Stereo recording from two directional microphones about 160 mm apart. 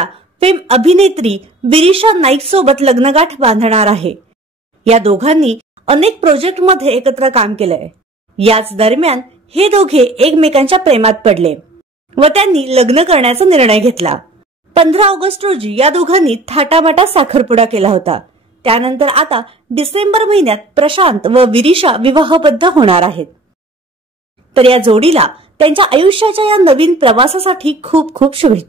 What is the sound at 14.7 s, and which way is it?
A woman's voice, 35° right (ahead or behind).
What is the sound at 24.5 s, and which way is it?
A woman's voice, 35° right (ahead or behind).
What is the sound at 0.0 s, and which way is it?
A woman's voice, 40° right (ahead or behind).